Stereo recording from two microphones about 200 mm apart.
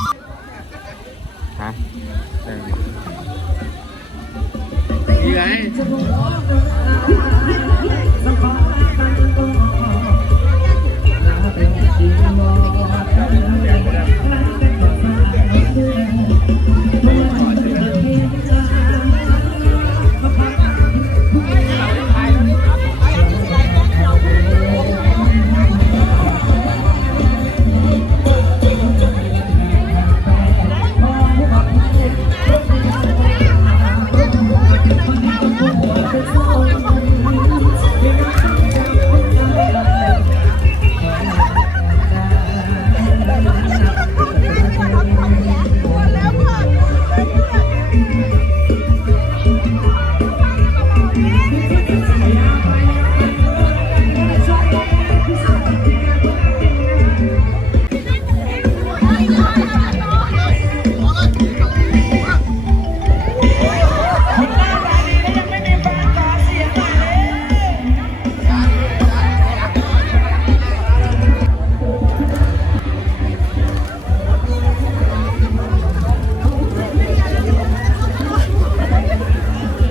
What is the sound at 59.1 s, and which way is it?
Music, centre (ahead or behind).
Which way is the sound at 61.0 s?
Centre (ahead or behind).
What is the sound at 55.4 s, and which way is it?
Music, 45° left (ahead or behind).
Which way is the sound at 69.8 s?
55° right (ahead or behind).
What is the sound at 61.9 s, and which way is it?
Music, 40° right (ahead or behind).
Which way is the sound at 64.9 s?
30° right (ahead or behind).